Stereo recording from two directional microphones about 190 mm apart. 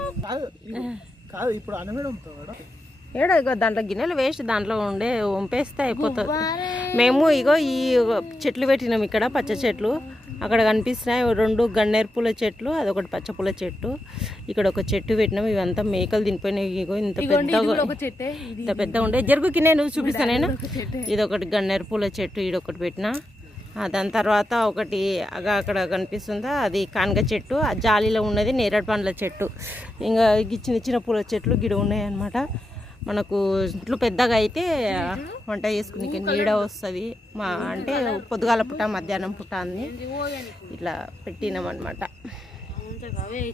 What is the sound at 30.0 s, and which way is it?
Speech, centre (ahead or behind).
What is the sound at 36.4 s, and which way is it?
Speech, centre (ahead or behind).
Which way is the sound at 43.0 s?
40° left (ahead or behind).